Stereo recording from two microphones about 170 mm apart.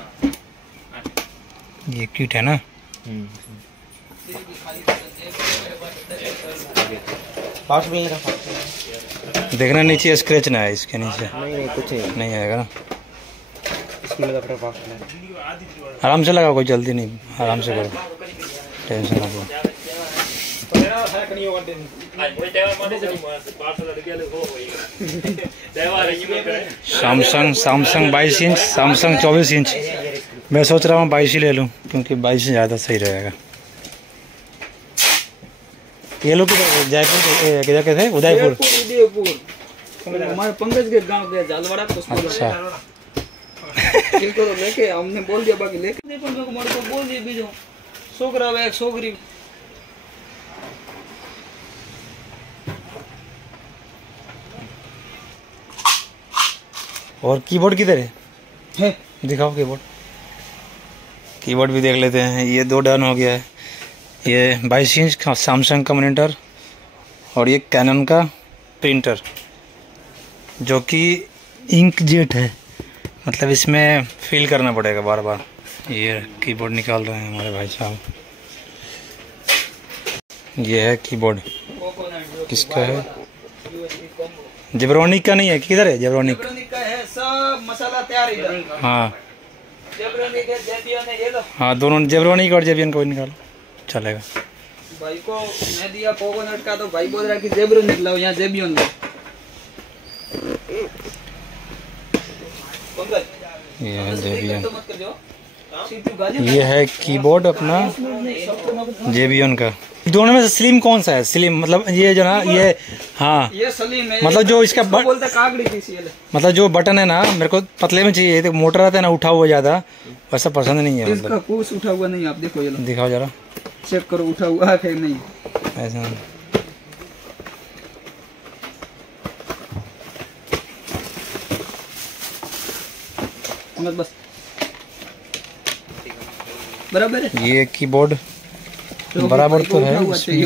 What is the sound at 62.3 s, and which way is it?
Speech, 15° left (ahead or behind).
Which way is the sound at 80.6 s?
20° left (ahead or behind).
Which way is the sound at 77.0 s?
30° left (ahead or behind).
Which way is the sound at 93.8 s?
10° left (ahead or behind).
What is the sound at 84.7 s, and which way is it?
Speech, 15° left (ahead or behind).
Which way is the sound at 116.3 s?
25° left (ahead or behind).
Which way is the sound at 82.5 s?
25° left (ahead or behind).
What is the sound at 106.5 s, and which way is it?
Speech, 25° left (ahead or behind).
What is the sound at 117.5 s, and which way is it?
Speech, 20° left (ahead or behind).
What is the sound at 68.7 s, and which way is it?
Speech, centre (ahead or behind).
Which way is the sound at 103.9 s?
20° left (ahead or behind).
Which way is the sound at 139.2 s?
20° left (ahead or behind).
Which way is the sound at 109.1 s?
15° left (ahead or behind).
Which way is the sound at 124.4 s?
15° left (ahead or behind).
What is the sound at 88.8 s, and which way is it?
Speech, 35° left (ahead or behind).